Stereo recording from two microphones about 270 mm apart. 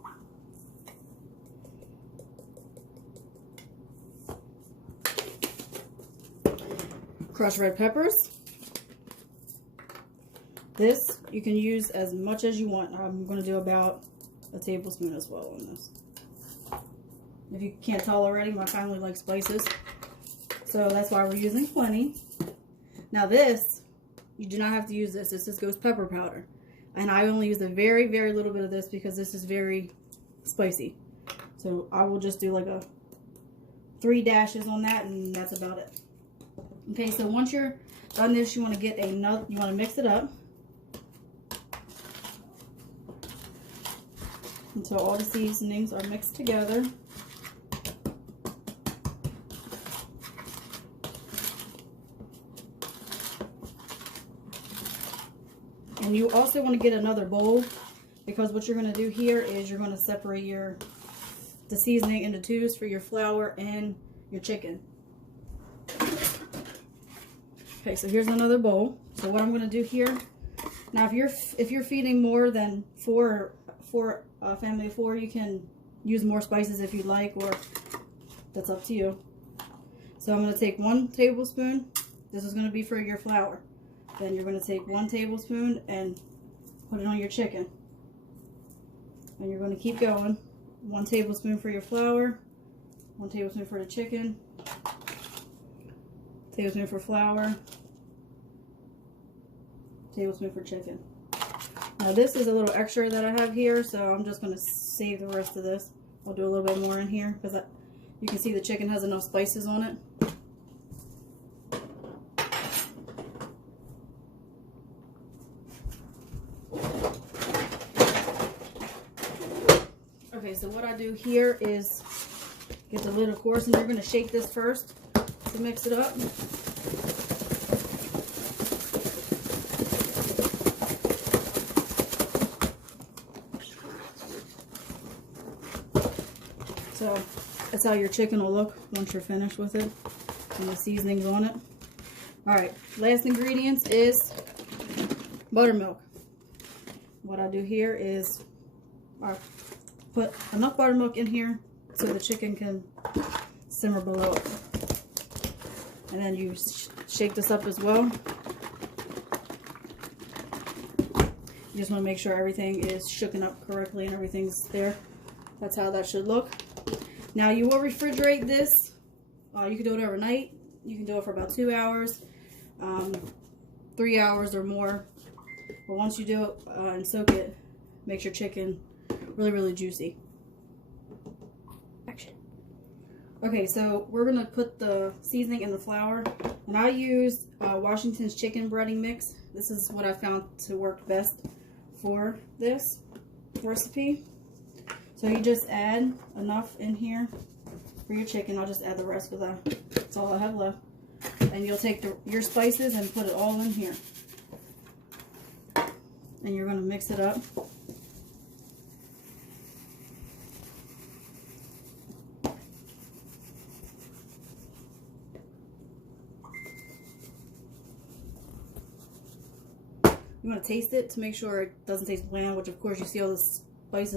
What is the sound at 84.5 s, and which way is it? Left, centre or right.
Speech, right.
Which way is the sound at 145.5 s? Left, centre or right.
Right.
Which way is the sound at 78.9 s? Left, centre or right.
Right.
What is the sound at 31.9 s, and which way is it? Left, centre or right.
Speech, right.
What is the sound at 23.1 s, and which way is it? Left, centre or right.
Speech, right.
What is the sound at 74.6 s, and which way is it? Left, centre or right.
Speech, right.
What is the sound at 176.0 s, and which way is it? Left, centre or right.
Speech, right.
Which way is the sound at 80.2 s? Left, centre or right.
Right.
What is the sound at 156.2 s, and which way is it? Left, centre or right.
Speech, right.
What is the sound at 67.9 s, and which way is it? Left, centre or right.
Speech, right.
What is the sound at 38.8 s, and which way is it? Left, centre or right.
Speech, right.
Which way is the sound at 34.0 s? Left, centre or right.
Right.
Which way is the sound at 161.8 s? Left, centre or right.
Right.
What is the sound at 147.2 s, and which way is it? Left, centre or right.
Speech, right.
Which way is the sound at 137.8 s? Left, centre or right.
Right.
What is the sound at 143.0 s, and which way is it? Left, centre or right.
Speech, right.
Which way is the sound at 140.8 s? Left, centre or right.
Right.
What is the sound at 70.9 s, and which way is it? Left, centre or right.
Speech, right.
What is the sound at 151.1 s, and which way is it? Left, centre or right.
Speech, right.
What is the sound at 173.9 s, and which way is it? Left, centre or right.
Speech, right.